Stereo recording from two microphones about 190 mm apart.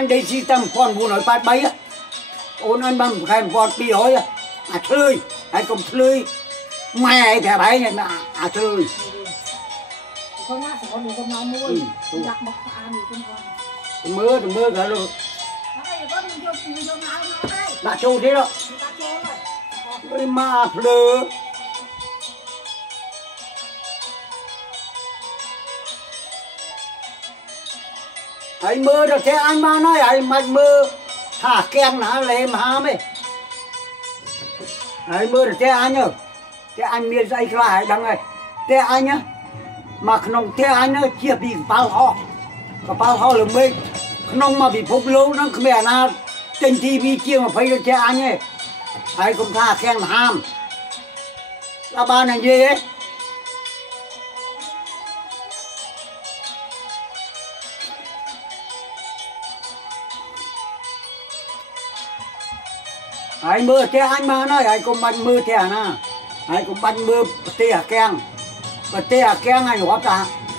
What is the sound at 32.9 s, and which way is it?
Music, 35° right (ahead or behind).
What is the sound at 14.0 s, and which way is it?
Speech, 35° right (ahead or behind).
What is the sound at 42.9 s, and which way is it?
Speech, 35° right (ahead or behind).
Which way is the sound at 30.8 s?
35° right (ahead or behind).